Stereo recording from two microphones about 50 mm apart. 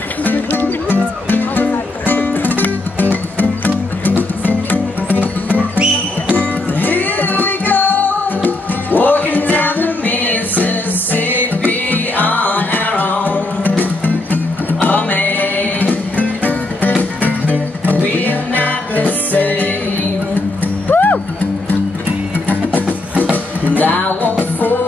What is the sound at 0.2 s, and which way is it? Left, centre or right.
Music, left.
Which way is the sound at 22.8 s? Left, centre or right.
Left.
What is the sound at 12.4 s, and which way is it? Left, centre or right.
Music, left.